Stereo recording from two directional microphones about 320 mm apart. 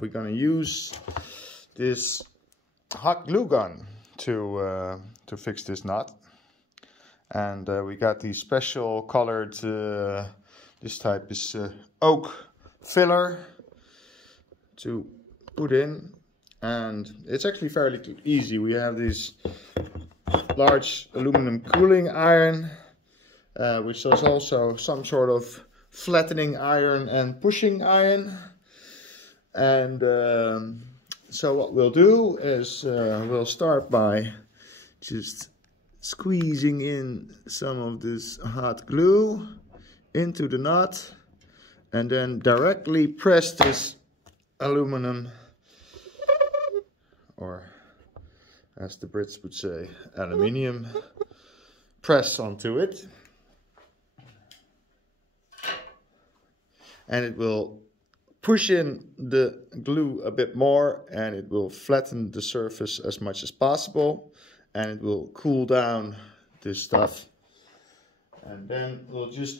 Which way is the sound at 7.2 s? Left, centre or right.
Centre.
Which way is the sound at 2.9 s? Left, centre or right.
Centre.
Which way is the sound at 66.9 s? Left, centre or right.
Centre.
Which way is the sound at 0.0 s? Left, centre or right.
Centre.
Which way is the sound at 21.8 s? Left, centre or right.
Centre.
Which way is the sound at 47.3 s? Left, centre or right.
Centre.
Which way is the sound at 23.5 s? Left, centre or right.
Centre.